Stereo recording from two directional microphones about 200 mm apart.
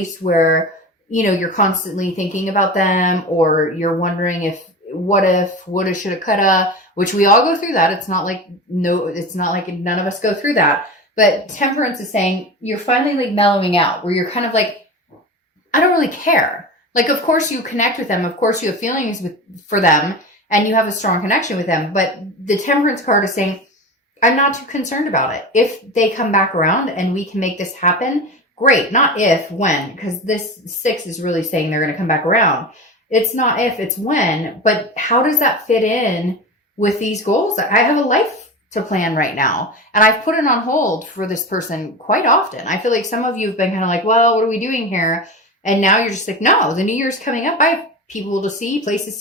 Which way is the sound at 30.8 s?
35° left (ahead or behind).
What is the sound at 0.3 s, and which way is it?
Speech, 40° left (ahead or behind).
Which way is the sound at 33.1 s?
40° left (ahead or behind).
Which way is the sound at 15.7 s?
45° left (ahead or behind).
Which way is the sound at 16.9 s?
40° left (ahead or behind).